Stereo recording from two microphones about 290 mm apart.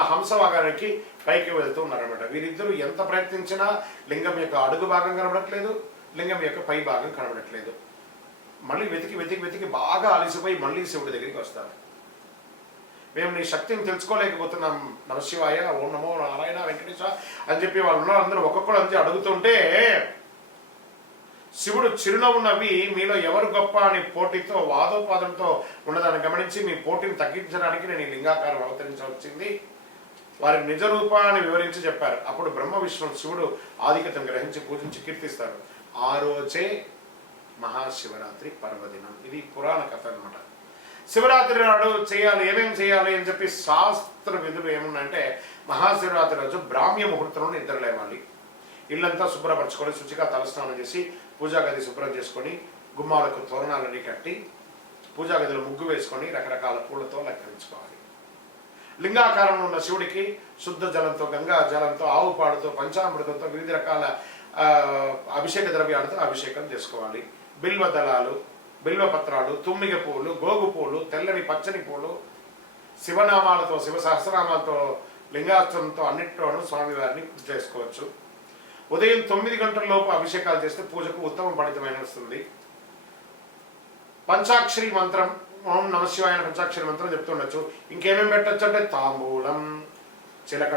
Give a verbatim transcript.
హంసవాగానికి పైకి వెళ్తూ ఉన్నారన్నమాట. వీరిద్దరూ ఎంత ప్రయత్నించినా లింగం యొక్క అడుగు భాగం కనబడట్లేదు, లింగం యొక్క పై భాగం కనబడట్లేదు. మళ్ళీ వెతికి వెతికి వెతికి బాగా అలసిపోయి మళ్ళీ శివుడి దగ్గరికి వస్తారు. మేము నీ శక్తిని తెలుసుకోలేకపోతున్నాం నమశివాయ, ఓం నమో నారాయణ వెంకటేశ అని చెప్పి వాళ్ళు ఉన్నారు. అందరూ ఒక్కొక్కరు అంతే అడుగుతుంటే శివుడు చిరునవ్వు నవ్వి మీలో ఎవరు గొప్ప అని పోటీతో వాదోపాదంతో ఉన్నదాన్ని గమనించి మీ పోటీని తగ్గించడానికి నేను ఈ లింగాకారం అవతరించవచ్చింది, వారి నిజ రూపాన్ని వివరించి చెప్పారు. అప్పుడు బ్రహ్మ విష్ణు శివుడు ఆధిక్యతను గ్రహించి పూజించి కీర్తిస్తారు. ఆ రోజే మహాశివరాత్రి పర్వదినం. ఇది పురాణ కథ అనమాట. శివరాత్రి నాడు చేయాలి, ఏమేమి చేయాలి అని చెప్పి శాస్త్ర విధులు ఏమున్నాయంటే మహాశివరాత్రి రోజు బ్రాహ్మ్య ముహూర్తంలో నిద్ర లేవాలి, ఇల్లంతా శుభ్రపరచుకొని శుచిగా తలస్నానం చేసి పూజా గది శుభ్రం చేసుకొని గుమ్మాలకు తోరణాలన్నీ కట్టి పూజా గదిలో ముగ్గు వేసుకొని రకరకాల పూలతో అలంకరించుకోవాలి. లింగాకారంలో ఉన్న శివుడికి శుద్ధ జలంతో, గంగా జలంతో, ఆవు పాడుతో, పంచామృతంతో, వివిధ రకాల అభిషేక ద్రవ్యాలతో అభిషేకం చేసుకోవాలి. బిల్వ దళాలు, బిల్వపత్రాలు, తుమ్మిగ పూలు, గోగు పూలు, తెల్లని పచ్చని పూలు, శివనామాలతో, శివ సహస్రనామాలతో, లింగాస్త్రంతో అన్నింటిలోనూ స్వామివారిని పూజ చేసుకోవచ్చు. ఉదయం తొమ్మిది గంటల లోపు అభిషేకాలు చేస్తే పూజకు ఉత్తమ ఫలితమైన వస్తుంది. పంచాక్షరి మంత్రం, ఓం నమశివాయ పంచాక్షరి మంత్రం చెప్తుండొచ్చు. ఇంకేమేమి పెట్టచ్చు అంటే తాంబూలం, చిలక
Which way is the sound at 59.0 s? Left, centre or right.
Centre.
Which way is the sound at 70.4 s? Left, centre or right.
Centre.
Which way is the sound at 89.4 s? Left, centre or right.
Centre.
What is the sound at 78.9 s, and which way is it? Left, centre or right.
Speech, centre.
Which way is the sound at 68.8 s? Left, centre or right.
Centre.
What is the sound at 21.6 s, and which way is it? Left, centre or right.
Speech, centre.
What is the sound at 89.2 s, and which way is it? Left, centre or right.
Speech, right.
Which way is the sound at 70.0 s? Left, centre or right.
Right.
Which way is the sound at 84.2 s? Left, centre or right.
Centre.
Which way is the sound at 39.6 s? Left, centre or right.
Centre.